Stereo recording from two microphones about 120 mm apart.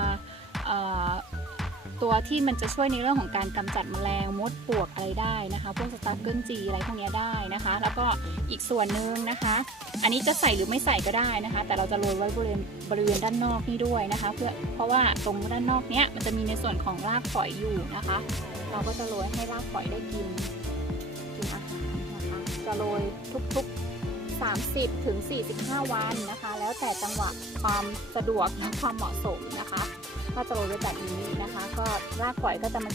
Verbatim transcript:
ตัวที่มันจะช่วยในเรื่องของการกำจัดแมลงมดปลวกอะไรได้นะคะพวกสตาร์เกิลจีอะไรพวกนี้ได้นะคะแล้วก็อีกส่วนหนึ่งนะคะอันนี้จะใส่หรือไม่ใส่ก็ได้นะคะแต่เราจะโรยไว้บริเวณบริเวณด้านนอกนี่ด้วยนะคะเพื่อเพราะว่าตรงด้านนอกเนี้ยมันจะมีในส่วนของรากฝอยอยู่นะคะเราก็จะโรยให้รากฝอยได้กินกินอาหารนะคะจะโรยทุกๆสามสิบถึงสี่สิบห้าวันนะคะแล้วแต่จังหวะความสะดวกและความเหมาะสมนะคะก็จะโรยไว้แบบนี้นะคะก็รากฝอยก็จะมา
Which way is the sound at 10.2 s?
65° right (ahead or behind).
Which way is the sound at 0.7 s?
55° right (ahead or behind).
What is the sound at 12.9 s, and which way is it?
Music, 60° right (ahead or behind).